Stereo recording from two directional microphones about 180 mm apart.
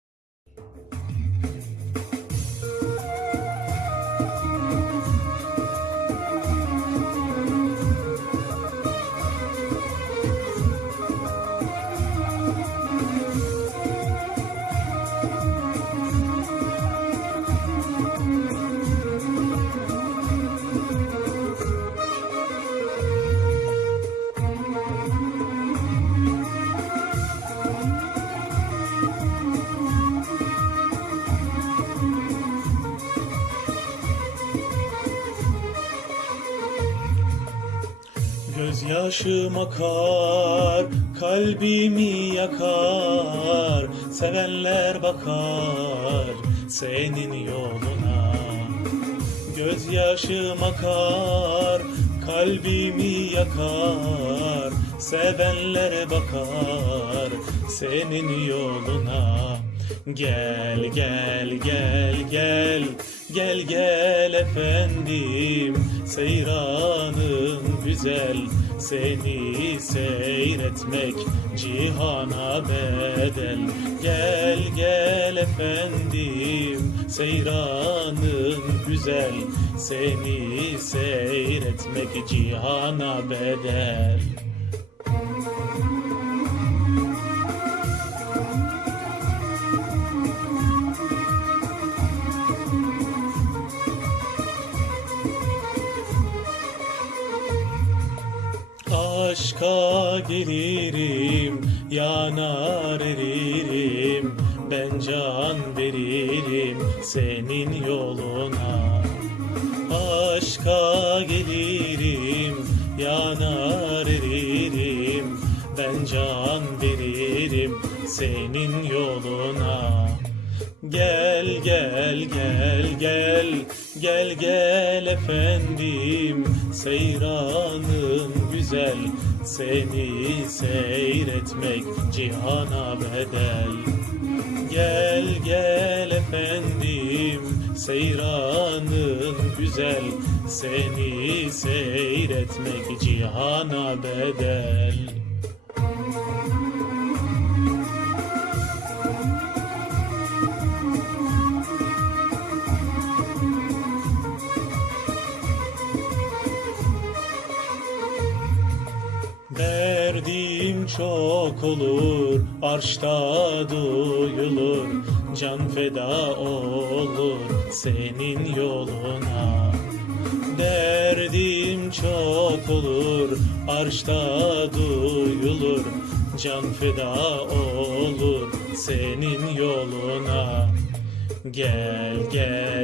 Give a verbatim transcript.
Gözyaşım akar, kalbimi yakar, sevenler bakar senin yoluna. Gözyaşım akar, kalbimi yakar, sevenler bakar senin yoluna. Gel gel gel gel, gel gel efendim, seyranım güzel, seni seyretmek cihana bedel. Gel gel efendim, seyranım güzel, seni seyretmek cihana bedel. Aşka gelirim, yanar eririm, ben can veririm senin yoluna. Aşka gelirim, yanar eririm, ben can veririm senin yoluna. Gel gel gel gel, gel gel efendim, seyranım güzel, seni seyretmek cihana bedel. Gel gel efendim, seyranım güzel, seni seyretmek cihana bedel. Derdim çok olur, arşta duyulur, can feda olur senin yoluna. Derdim çok olur, arşta duyulur, can feda olur senin yoluna. Gel gel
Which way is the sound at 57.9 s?
35° left (ahead or behind).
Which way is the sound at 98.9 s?
35° left (ahead or behind).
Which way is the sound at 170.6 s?
35° left (ahead or behind).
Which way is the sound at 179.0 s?
35° left (ahead or behind).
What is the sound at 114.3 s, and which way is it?
Music, 35° left (ahead or behind).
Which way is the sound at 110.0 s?
35° left (ahead or behind).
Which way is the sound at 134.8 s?
35° left (ahead or behind).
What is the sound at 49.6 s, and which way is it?
Mantra, 35° left (ahead or behind).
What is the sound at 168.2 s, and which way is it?
Music, 30° left (ahead or behind).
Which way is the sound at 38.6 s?
35° left (ahead or behind).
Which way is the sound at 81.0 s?
35° left (ahead or behind).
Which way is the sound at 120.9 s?
35° left (ahead or behind).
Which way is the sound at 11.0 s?
20° right (ahead or behind).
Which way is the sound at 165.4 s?
35° left (ahead or behind).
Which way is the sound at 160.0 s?
35° left (ahead or behind).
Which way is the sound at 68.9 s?
35° left (ahead or behind).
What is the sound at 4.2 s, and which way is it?
Music, 25° right (ahead or behind).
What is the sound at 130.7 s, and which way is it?
Music, 35° left (ahead or behind).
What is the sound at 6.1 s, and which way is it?
Music, 20° right (ahead or behind).